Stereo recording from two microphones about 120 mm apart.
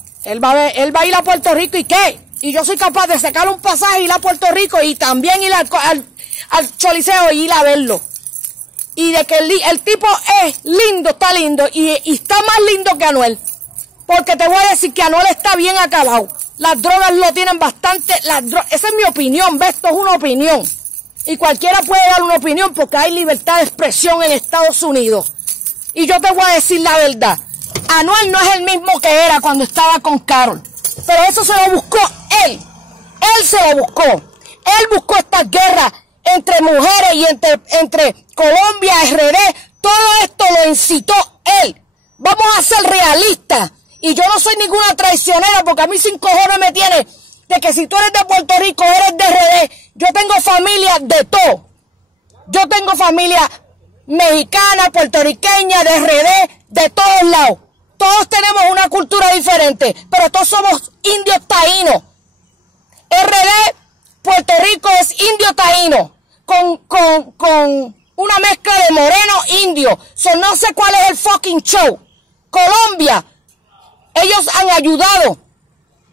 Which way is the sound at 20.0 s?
20° left (ahead or behind).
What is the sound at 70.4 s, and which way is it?
Speech, 15° left (ahead or behind).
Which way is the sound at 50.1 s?
Centre (ahead or behind).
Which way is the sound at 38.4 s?
10° left (ahead or behind).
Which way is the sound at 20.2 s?
10° left (ahead or behind).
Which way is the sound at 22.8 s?
15° left (ahead or behind).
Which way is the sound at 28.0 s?
15° left (ahead or behind).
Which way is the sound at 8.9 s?
Centre (ahead or behind).